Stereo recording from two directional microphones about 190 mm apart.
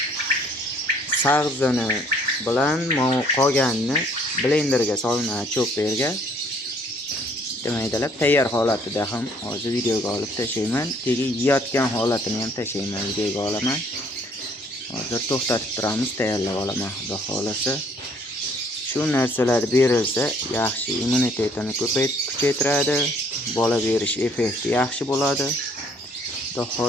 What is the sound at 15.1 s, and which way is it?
Speech, 15° left (ahead or behind).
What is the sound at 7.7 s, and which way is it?
Speech, 10° left (ahead or behind).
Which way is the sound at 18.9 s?
10° left (ahead or behind).